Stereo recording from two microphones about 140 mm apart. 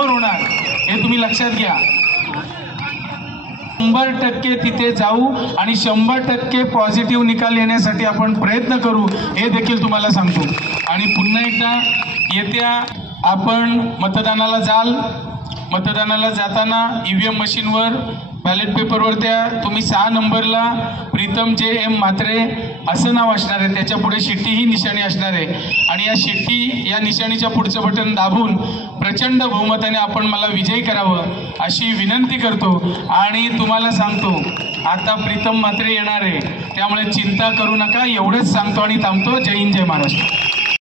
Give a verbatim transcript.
होणार हे तुम्ही लक्षात घ्या। शंभर टक्के तिथे जाऊ आणि शंभर टक्के पॉझिटिव्ह निकाल येण्यासाठी आपण प्रयत्न करू हे देखील तुम्हाला सांगतो। आणि पुन्हा एकदा येत्या आपण मतदानाला जाल, मतदानाला जाताना ईव्हीएम मशीनवर बॅलेट पेपरवर त्या तुम्ही सहा नंबरला प्रीतम जे एम म्हात्रे असं नाव असणार आहे, त्याच्या पुढे शिट्टी ही निशाणी असणार आहे आणि या शिट्टी या निशाणीच्या पुढचं बटन दाबून प्रचंड बहुमताने आपण मला विजयी करावं अशी विनंती करतो। आणि तुम्हाला सांगतो आता प्रीतम म्हात्रे येणार आहे, त्यामुळे चिंता करू नका एवढंच सांगतो आणि थांबतो। जय हिंद, जय महाराष्ट्र।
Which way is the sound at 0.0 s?
40° left (ahead or behind).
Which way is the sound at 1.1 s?
40° left (ahead or behind).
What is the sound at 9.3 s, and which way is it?
A man's voice, 55° left (ahead or behind).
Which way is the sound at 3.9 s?
45° left (ahead or behind).